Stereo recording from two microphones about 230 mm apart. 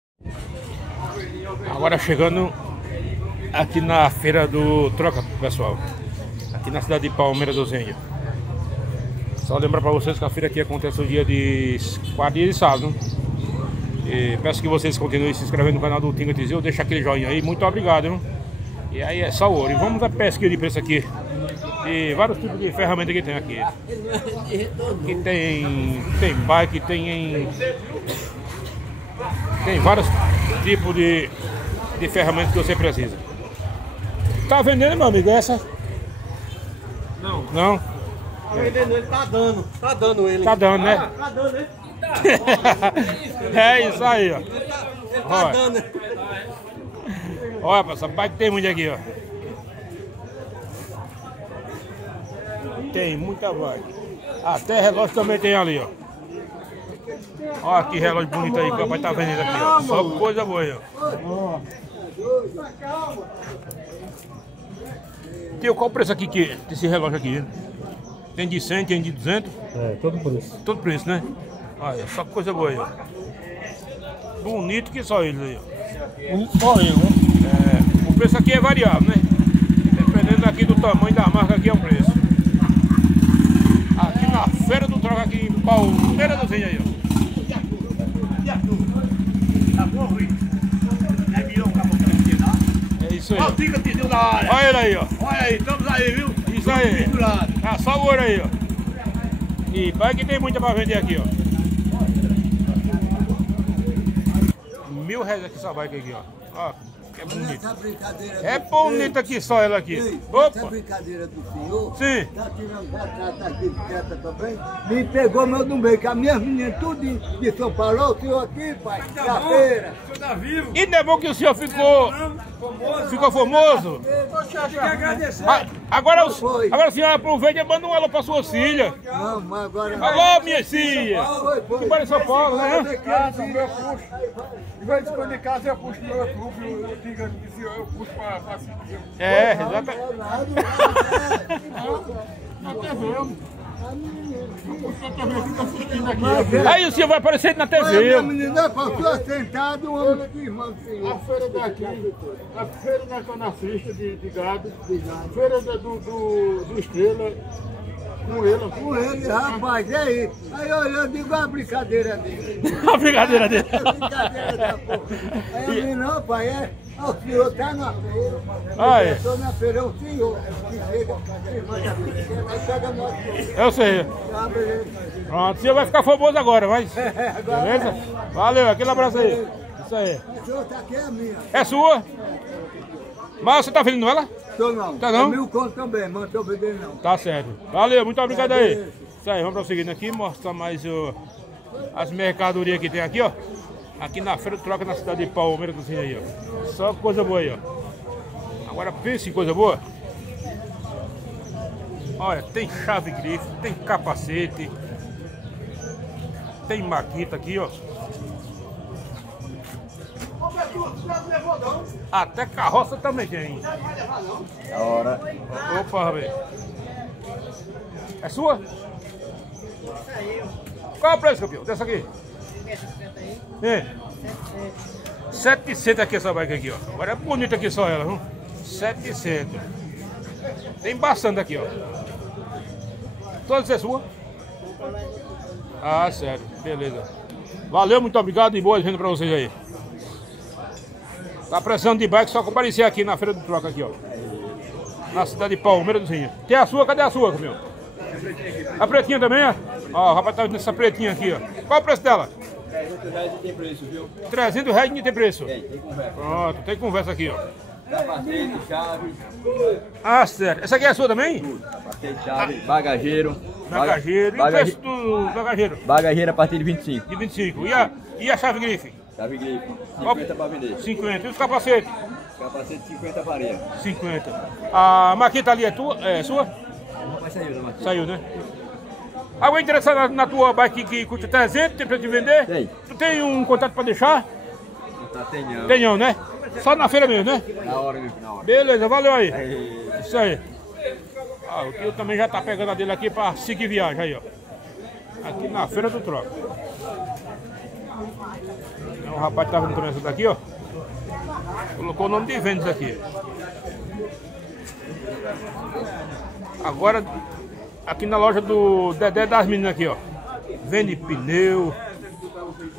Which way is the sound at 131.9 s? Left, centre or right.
Centre.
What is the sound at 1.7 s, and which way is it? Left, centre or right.
Speech, centre.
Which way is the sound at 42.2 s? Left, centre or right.
Centre.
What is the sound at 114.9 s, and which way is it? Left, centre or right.
Speech, centre.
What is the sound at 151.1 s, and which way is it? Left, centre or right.
Speech, centre.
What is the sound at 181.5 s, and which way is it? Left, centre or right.
A man's voice, centre.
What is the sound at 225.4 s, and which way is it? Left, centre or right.
A man's voice, centre.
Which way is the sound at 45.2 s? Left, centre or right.
Centre.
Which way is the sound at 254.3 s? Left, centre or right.
Centre.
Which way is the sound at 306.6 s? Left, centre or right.
Centre.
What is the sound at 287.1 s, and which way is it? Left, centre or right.
A man's voice, centre.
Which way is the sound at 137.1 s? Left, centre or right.
Centre.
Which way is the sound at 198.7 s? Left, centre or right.
Centre.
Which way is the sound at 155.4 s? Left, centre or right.
Centre.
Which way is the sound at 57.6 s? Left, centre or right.
Centre.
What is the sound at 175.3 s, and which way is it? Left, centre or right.
Speech, centre.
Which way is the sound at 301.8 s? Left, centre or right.
Centre.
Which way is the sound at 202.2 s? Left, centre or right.
Centre.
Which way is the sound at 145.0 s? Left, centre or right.
Centre.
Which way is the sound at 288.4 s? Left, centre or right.
Centre.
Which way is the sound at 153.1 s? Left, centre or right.
Centre.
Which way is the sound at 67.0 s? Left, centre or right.
Centre.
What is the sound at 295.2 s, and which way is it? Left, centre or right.
Speech, centre.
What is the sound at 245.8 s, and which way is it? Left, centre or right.
A man's voice, centre.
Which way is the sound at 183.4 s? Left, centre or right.
Centre.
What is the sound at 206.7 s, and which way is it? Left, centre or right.
Speech, centre.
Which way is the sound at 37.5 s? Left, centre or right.
Centre.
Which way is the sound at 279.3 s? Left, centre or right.
Centre.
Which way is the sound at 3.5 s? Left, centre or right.
Centre.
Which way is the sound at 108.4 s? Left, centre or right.
Centre.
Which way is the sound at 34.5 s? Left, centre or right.
Right.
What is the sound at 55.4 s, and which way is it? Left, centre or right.
Speech, centre.